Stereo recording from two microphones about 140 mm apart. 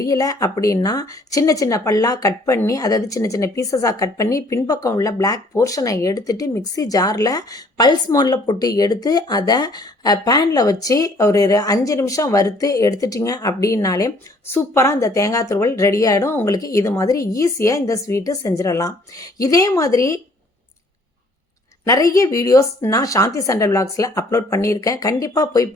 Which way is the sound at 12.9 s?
25° left (ahead or behind).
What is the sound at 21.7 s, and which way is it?
A woman's voice, 25° left (ahead or behind).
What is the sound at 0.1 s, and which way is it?
A woman's voice, 25° left (ahead or behind).